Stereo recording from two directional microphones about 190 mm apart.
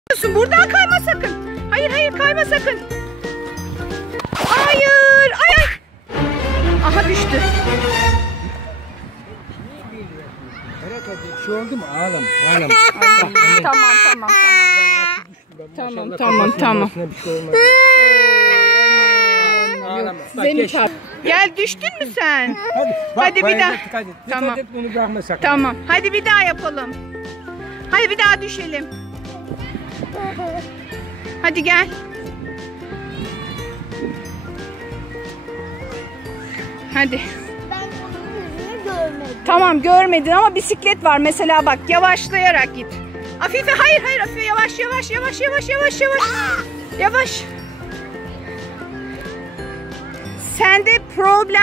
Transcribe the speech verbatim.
Buradan kayma sakın. Hayır hayır kayma sakın. Hayır. Ay ay. Aha düştü. Bir şey oldu mu? Ağlama. Ağlama. Tamam tamam tamam. Tamam tamam tamam. Seni çarp. Gel düştün mü sen? Hadi, bak, hadi bir daha. Dikkat et. Tamam. Dikkat et, bunu bırakma sakın. Tamam. Hadi bir daha yapalım. Hadi bir daha düşelim. Hadi gel. Hadi. Ben onun yüzünü görmedim. Tamam görmedin ama bisiklet var. Mesela bak yavaşlayarak git. Afife hayır hayır Afife yavaş yavaş yavaş yavaş yavaş yavaş. Yavaş. Sende problem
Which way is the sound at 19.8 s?
30° left (ahead or behind).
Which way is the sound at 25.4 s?
Centre (ahead or behind).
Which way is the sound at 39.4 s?
10° left (ahead or behind).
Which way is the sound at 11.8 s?
30° left (ahead or behind).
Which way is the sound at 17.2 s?
35° left (ahead or behind).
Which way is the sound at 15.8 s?
50° left (ahead or behind).